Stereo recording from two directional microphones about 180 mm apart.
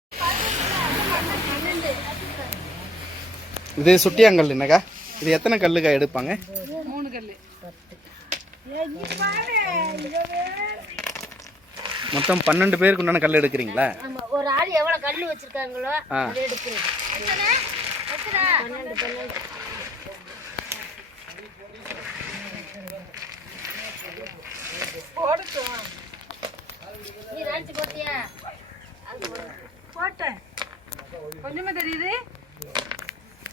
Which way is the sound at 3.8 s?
Centre (ahead or behind).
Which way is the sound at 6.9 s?
50° right (ahead or behind).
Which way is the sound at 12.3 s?
10° right (ahead or behind).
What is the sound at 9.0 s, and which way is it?
A child's voice, 65° right (ahead or behind).